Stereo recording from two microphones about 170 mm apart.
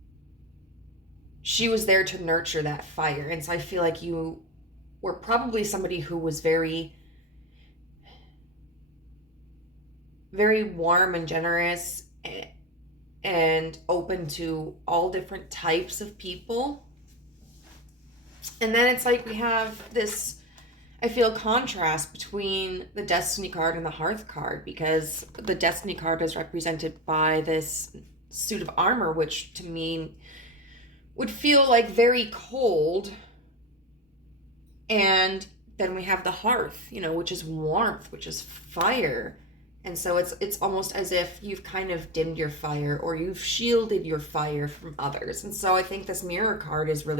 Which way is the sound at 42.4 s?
45° right (ahead or behind).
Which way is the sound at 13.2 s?
40° right (ahead or behind).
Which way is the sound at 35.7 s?
50° right (ahead or behind).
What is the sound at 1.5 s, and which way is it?
Speech, 40° right (ahead or behind).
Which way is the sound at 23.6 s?
40° right (ahead or behind).